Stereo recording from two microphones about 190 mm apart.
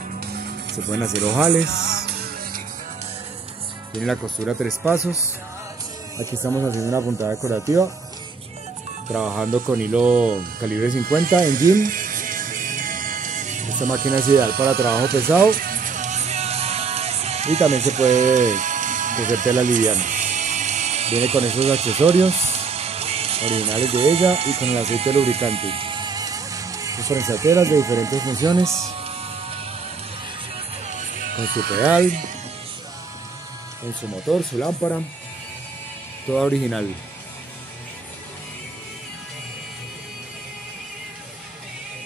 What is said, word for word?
Se pueden hacer ojales. Tiene la costura tres pasos. Aquí estamos haciendo una puntada decorativa, trabajando con hilo calibre cincuenta en jean. Esta máquina es ideal para trabajo pesado y también se puede coser tela liviana. Viene con esos accesorios originales de ella y con el aceite lubricante. Prensateras de diferentes funciones, con su pedal, con su motor, su lámpara, toda original.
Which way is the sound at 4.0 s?
Centre (ahead or behind).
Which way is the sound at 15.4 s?
50° right (ahead or behind).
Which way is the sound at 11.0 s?
50° right (ahead or behind).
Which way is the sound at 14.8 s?
55° right (ahead or behind).